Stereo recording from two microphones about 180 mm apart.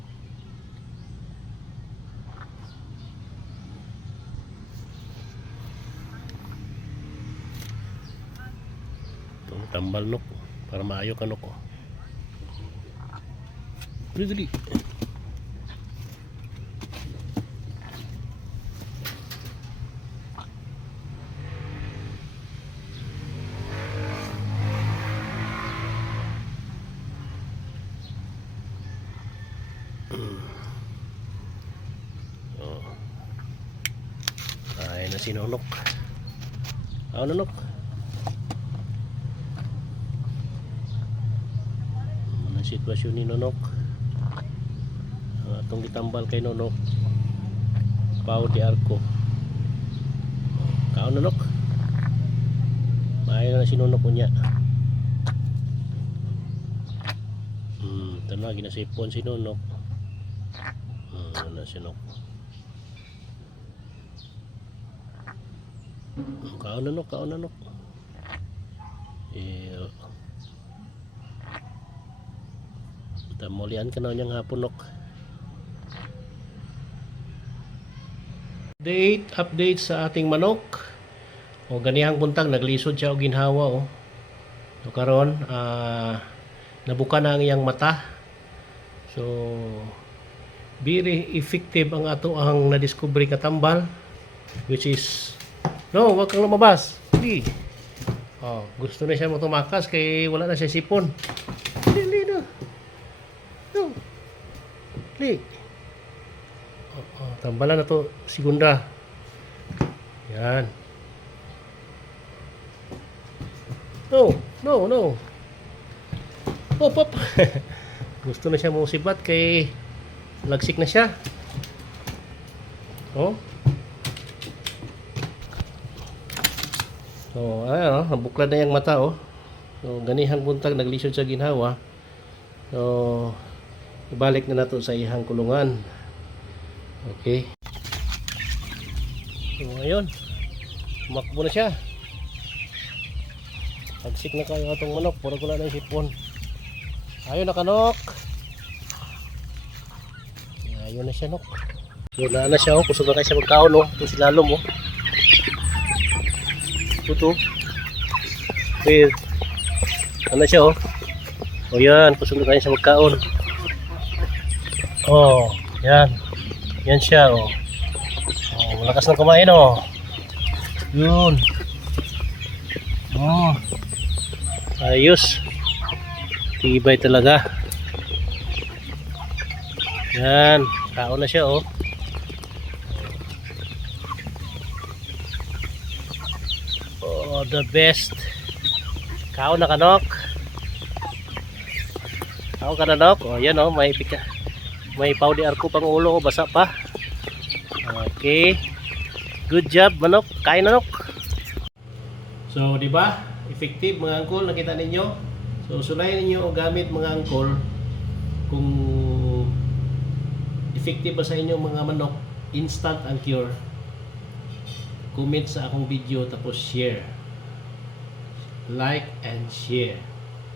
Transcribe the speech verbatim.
Itong tambal nok para maayo ka nok. Dali. Oh. Ay na si Nonok. Ako Nonok. Ano ang sitwasyon ni Nonok? Ang atong gitambal kay Nonok. Pao di arko. Kao Nonok. Maayo na si Nonok unya. Hmm, tanong ginasipon si Nonok. Ano si Nok? Kaon na Nok, kaon na Nok. Eh, tamulian ka na niyang hapon Nok. Update, update sa ating manok. O ganihang buntag naglisod siya o ginhawa o. So karon, ah, nabuka na ang iyang mata. So very effective ang ato ang na-discovery katambal, which is no, wag kang lumabas. Hindi. Oh, gusto na siya mo tumakas kay wala na siya sipon. Dili na. No. Dili. Oh, oh, tambalan na to segunda. Yan. No, no, no. Pop, pop. Gusto na siya mo sibat kay lagsik na siya. Oh. So, ayan oh, nabuklad na yung mata oh. So, ganihang buntag naglisod sa ginhawa. So, ibalik na nato sa ihang kulungan. Okay. So, ayun. Tumakbo na siya. Lagsik na kayo atong manok, puro wala na yung sipon. Ayun na kanok. Ayun na siya Nok. Yun na na siya oh. Kusog na kayo siya magkaon oh. Ito si Lalom oh. Ito. Wait. Ano siya oh. O yan. Kusog na kayo siya magkaon. Oh. Yan. Yan siya oh. Oh. Malakas na kumain oh. Yun. Oh. Ayos. Tibay talaga. Yan. Kaon na siya oh. Oh, the best. Kaon na kanok. Kaon ka na Nok. Oh, yan oh, may pika. May pau di arko pang ulo, basa pa. Okay. Good job, manok. Kain na Nok. So, di ba? Effective mga angkol, nakita ninyo. So, sulayan ninyo o gamit mga angkol kung effective ba sa inyong mga manok, instant ang cure. Comment sa akong video tapos share. Like and share.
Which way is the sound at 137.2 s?
Centre (ahead or behind).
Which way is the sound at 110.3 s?
15° left (ahead or behind).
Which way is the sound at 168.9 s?
10° left (ahead or behind).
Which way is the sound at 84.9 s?
5° left (ahead or behind).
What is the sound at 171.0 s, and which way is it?
Speech, 10° left (ahead or behind).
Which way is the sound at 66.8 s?
25° left (ahead or behind).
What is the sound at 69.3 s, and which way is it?
Speech, 25° left (ahead or behind).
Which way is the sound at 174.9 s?
10° left (ahead or behind).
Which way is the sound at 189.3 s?
5° right (ahead or behind).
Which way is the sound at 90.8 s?
10° left (ahead or behind).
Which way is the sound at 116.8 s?
35° left (ahead or behind).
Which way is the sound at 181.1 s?
5° left (ahead or behind).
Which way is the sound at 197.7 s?
5° left (ahead or behind).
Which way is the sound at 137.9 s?
20° right (ahead or behind).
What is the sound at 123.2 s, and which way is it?
Speech, 25° left (ahead or behind).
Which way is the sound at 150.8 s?
15° left (ahead or behind).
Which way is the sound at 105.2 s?
15° left (ahead or behind).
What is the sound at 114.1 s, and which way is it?
Speech, 25° left (ahead or behind).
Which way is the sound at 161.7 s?
10° left (ahead or behind).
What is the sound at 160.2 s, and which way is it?
Speech, 10° left (ahead or behind).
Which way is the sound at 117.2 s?
20° left (ahead or behind).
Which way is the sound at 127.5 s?
Centre (ahead or behind).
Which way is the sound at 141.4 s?
10° left (ahead or behind).